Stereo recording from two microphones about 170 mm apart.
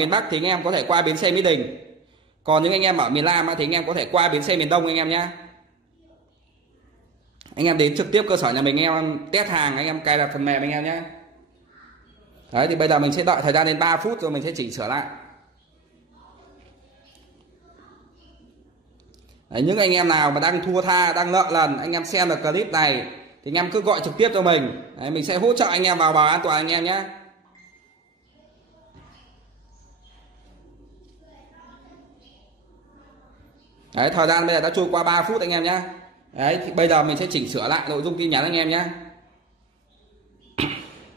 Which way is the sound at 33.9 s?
30° right (ahead or behind).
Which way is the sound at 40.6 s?
35° right (ahead or behind).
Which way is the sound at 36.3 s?
35° right (ahead or behind).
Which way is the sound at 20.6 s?
25° right (ahead or behind).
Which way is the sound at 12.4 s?
30° right (ahead or behind).